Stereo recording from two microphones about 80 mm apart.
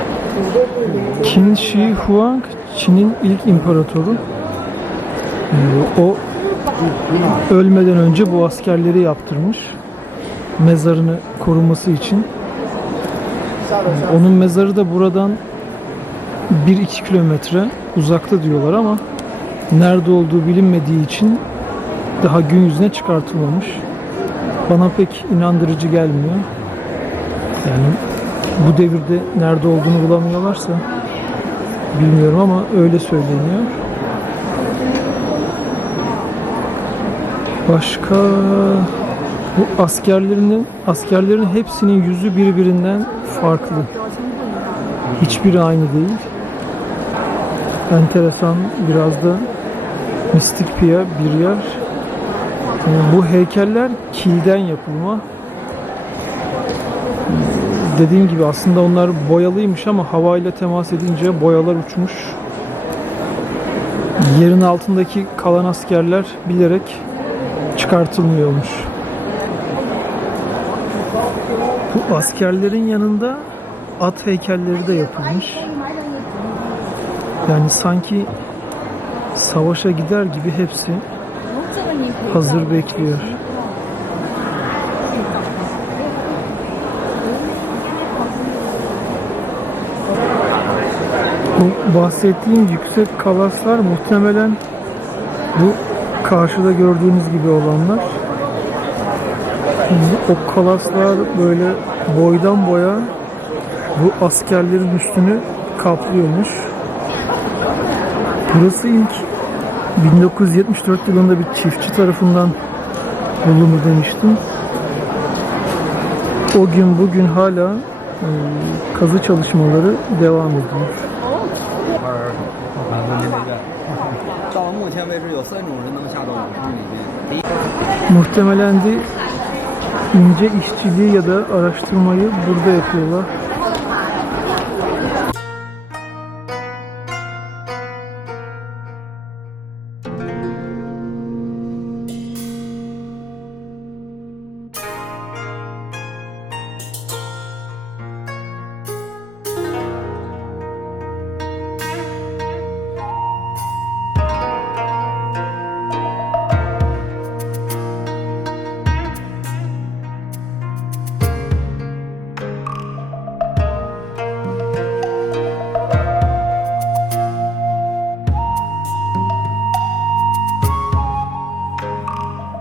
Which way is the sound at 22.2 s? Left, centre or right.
Left.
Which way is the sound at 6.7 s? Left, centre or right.
Right.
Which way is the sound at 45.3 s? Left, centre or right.
Centre.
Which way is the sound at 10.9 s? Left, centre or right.
Centre.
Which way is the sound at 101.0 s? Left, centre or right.
Right.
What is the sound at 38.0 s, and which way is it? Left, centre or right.
Speech, left.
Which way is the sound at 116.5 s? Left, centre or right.
Left.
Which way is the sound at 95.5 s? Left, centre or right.
Right.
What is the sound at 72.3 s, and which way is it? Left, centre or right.
Speech, left.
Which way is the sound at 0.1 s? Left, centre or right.
Right.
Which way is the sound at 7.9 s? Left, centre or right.
Centre.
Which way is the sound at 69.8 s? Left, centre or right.
Right.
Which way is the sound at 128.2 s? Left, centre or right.
Left.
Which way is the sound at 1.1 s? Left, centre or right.
Centre.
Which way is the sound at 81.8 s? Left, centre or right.
Left.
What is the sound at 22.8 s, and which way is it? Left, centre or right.
Speech, centre.